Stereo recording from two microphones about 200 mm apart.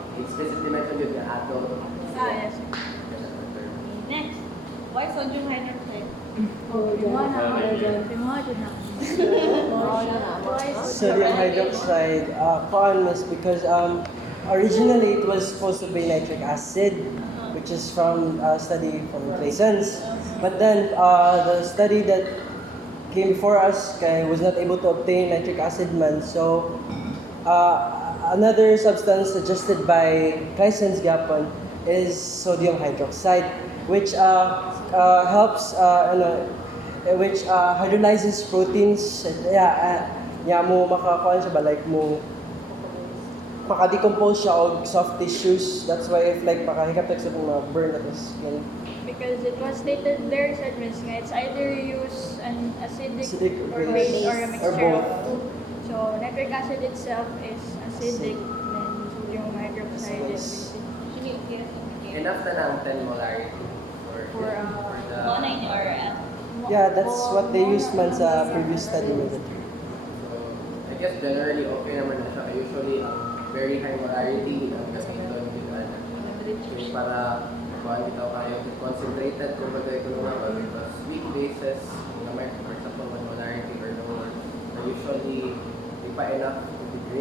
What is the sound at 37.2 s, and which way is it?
Speech, 20° right (ahead or behind).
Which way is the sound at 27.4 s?
15° right (ahead or behind).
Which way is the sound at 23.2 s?
15° right (ahead or behind).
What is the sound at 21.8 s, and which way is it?
Speech, 15° right (ahead or behind).